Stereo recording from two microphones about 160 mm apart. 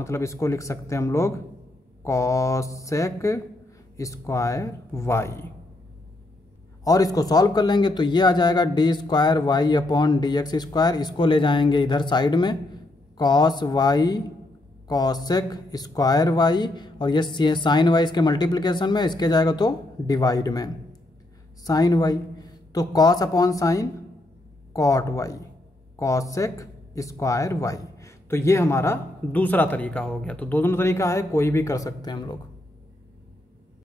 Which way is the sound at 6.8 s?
25° left (ahead or behind).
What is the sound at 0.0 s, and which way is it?
Speech, 20° left (ahead or behind).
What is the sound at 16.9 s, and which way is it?
Speech, 30° left (ahead or behind).